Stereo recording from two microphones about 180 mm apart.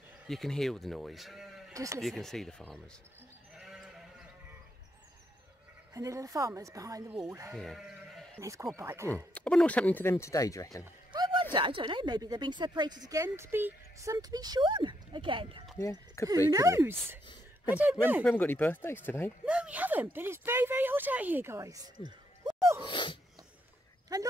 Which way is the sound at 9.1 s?
5° left (ahead or behind).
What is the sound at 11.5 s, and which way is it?
Speech, 30° right (ahead or behind).